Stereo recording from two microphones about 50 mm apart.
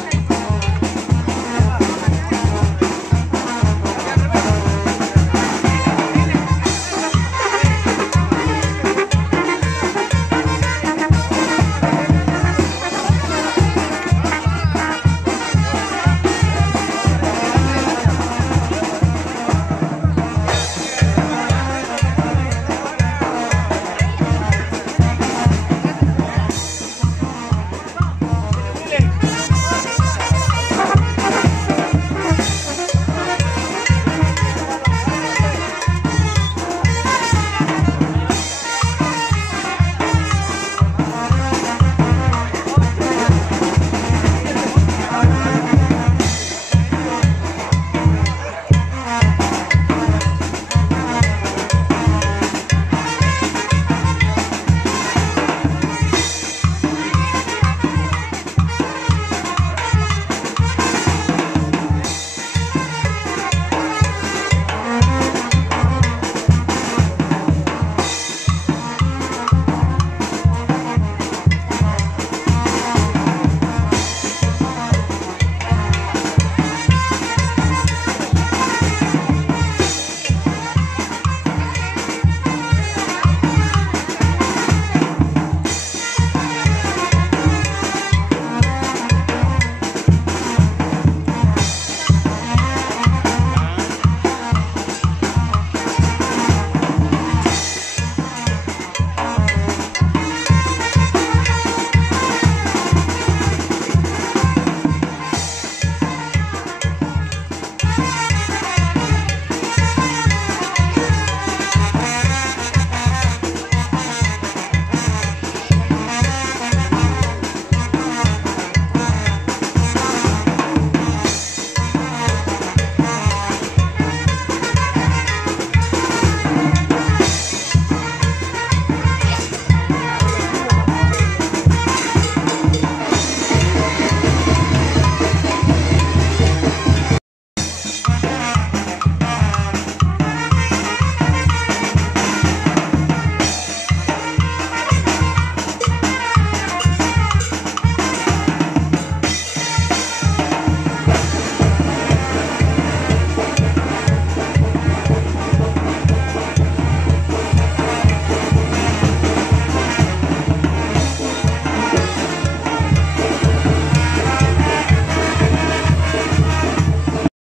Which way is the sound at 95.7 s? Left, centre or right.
Centre.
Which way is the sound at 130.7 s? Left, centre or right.
Centre.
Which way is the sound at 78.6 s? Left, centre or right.
Centre.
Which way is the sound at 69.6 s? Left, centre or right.
Centre.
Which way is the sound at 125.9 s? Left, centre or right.
Centre.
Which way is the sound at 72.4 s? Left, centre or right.
Centre.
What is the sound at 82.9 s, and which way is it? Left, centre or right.
Music, centre.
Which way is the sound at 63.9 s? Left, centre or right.
Centre.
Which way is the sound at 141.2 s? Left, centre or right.
Centre.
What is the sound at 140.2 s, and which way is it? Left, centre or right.
Music, centre.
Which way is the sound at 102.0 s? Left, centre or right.
Centre.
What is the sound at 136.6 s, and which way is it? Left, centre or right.
Music, left.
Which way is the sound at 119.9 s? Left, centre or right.
Centre.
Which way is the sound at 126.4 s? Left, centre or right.
Centre.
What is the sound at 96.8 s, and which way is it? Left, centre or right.
Drum, centre.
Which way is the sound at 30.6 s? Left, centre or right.
Centre.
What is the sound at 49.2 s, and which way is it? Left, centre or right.
Music, centre.